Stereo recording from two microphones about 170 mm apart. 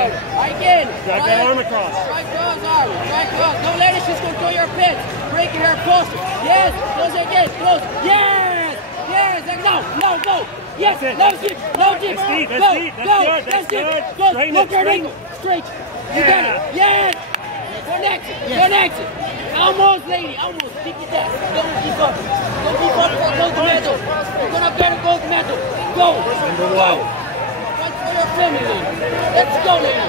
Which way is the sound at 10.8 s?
35° right (ahead or behind).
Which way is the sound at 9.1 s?
35° right (ahead or behind).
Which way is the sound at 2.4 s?
30° right (ahead or behind).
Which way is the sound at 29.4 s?
25° right (ahead or behind).